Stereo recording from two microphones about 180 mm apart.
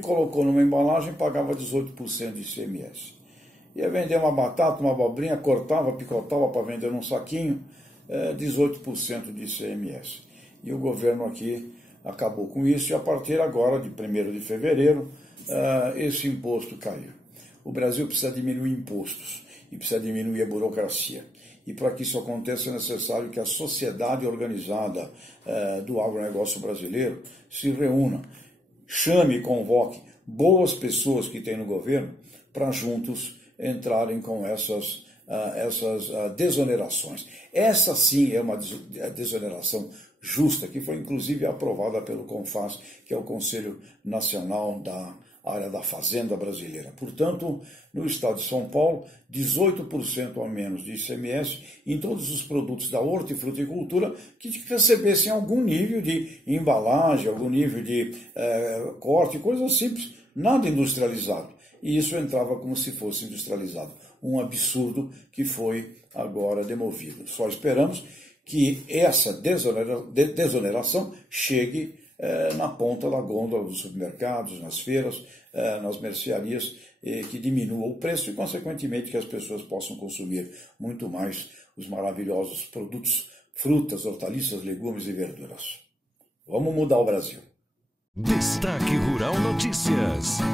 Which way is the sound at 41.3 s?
5° right (ahead or behind).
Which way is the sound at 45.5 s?
Centre (ahead or behind).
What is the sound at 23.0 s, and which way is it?
Speech, 5° right (ahead or behind).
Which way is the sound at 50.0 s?
Centre (ahead or behind).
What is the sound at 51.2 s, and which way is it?
Speech, centre (ahead or behind).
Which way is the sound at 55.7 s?
Centre (ahead or behind).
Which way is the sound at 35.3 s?
Centre (ahead or behind).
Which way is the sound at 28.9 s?
45° right (ahead or behind).